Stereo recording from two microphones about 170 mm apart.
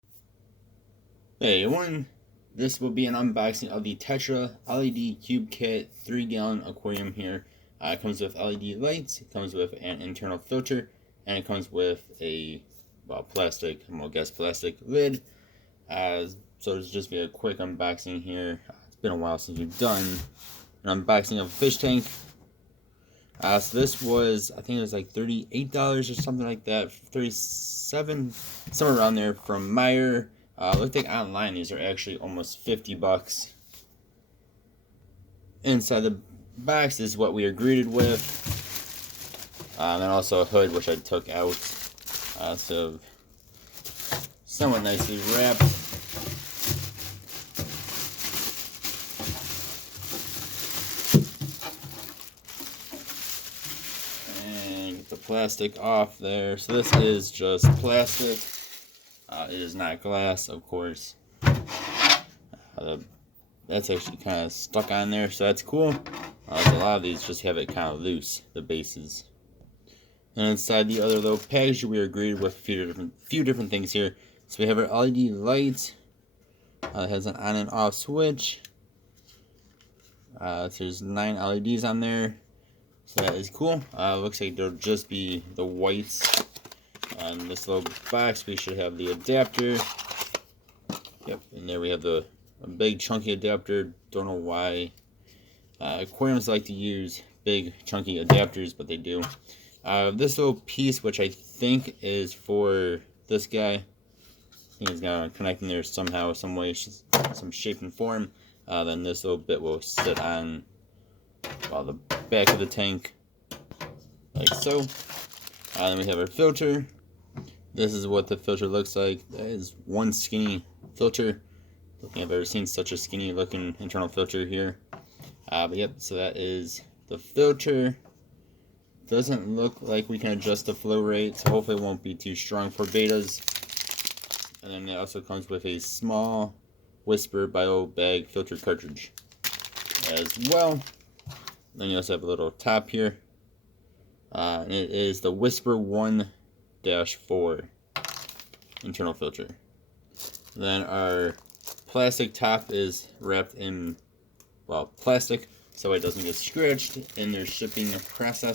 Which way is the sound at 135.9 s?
35° right (ahead or behind).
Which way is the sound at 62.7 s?
40° right (ahead or behind).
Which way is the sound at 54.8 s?
50° right (ahead or behind).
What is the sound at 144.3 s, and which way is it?
Speech, 40° right (ahead or behind).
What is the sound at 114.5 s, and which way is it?
Speech, 35° right (ahead or behind).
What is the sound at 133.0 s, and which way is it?
Crumpling, 65° right (ahead or behind).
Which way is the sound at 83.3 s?
40° right (ahead or behind).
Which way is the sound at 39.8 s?
30° right (ahead or behind).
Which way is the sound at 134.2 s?
30° right (ahead or behind).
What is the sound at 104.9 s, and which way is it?
Speech, 40° right (ahead or behind).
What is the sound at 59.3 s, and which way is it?
Speech, 60° right (ahead or behind).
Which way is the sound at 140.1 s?
45° right (ahead or behind).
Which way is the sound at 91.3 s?
35° right (ahead or behind).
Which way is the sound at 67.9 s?
30° right (ahead or behind).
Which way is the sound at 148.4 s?
40° right (ahead or behind).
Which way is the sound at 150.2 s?
30° right (ahead or behind).